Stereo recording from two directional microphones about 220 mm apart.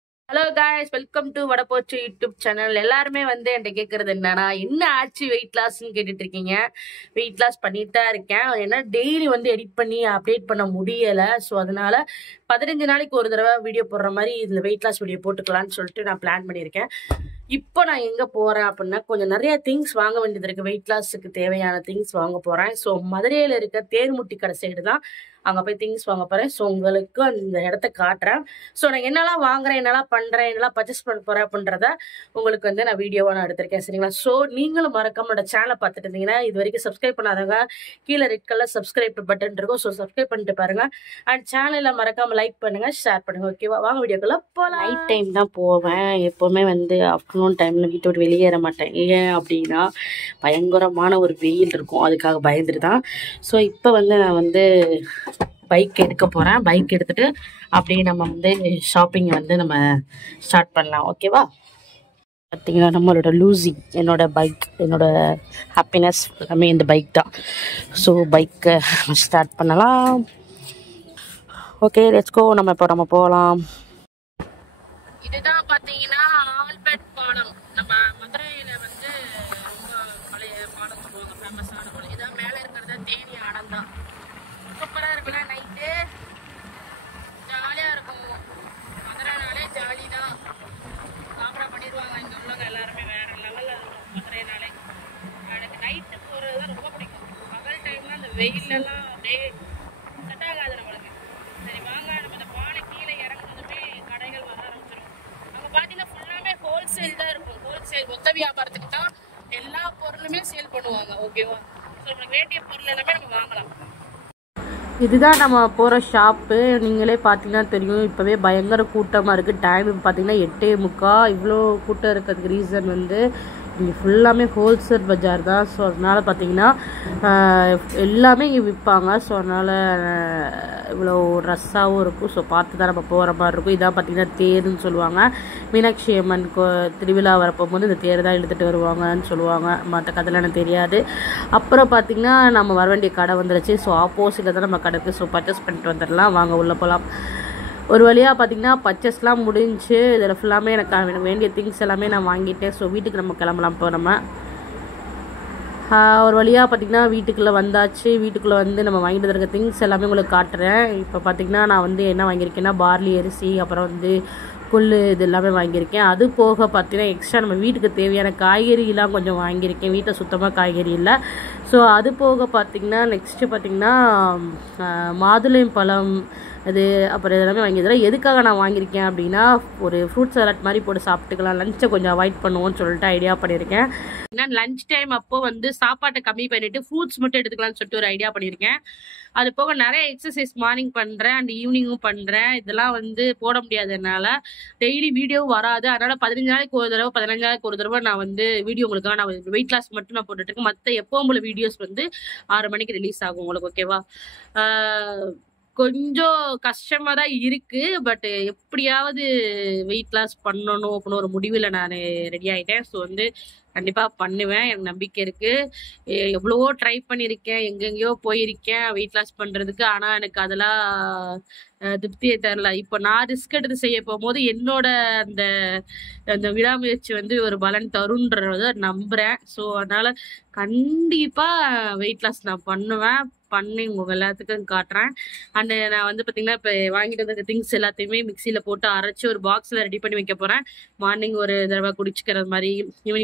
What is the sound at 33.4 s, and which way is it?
Speech, centre (ahead or behind).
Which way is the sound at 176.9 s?
15° left (ahead or behind).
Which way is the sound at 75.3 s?
50° right (ahead or behind).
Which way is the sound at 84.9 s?
50° right (ahead or behind).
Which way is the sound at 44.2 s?
5° left (ahead or behind).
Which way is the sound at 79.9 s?
50° right (ahead or behind).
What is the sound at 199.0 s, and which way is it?
Speech, 5° left (ahead or behind).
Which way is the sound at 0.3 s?
Centre (ahead or behind).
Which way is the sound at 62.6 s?
5° left (ahead or behind).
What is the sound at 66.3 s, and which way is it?
Speech, 10° left (ahead or behind).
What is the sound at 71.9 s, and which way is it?
Speech, 5° left (ahead or behind).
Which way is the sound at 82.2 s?
55° right (ahead or behind).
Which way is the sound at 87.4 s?
55° right (ahead or behind).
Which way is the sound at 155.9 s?
15° left (ahead or behind).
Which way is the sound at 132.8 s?
15° left (ahead or behind).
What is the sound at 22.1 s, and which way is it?
Speech, centre (ahead or behind).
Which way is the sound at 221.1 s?
5° left (ahead or behind).